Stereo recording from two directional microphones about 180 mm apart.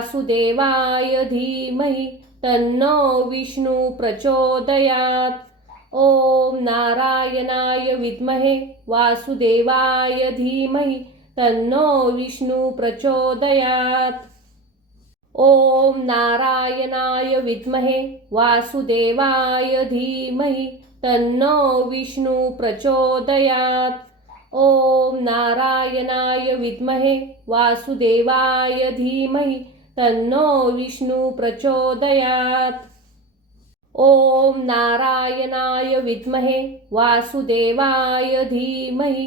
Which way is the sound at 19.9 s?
25° right (ahead or behind).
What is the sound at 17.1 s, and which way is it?
Female singing, 25° right (ahead or behind).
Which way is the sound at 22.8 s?
25° right (ahead or behind).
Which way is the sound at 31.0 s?
30° right (ahead or behind).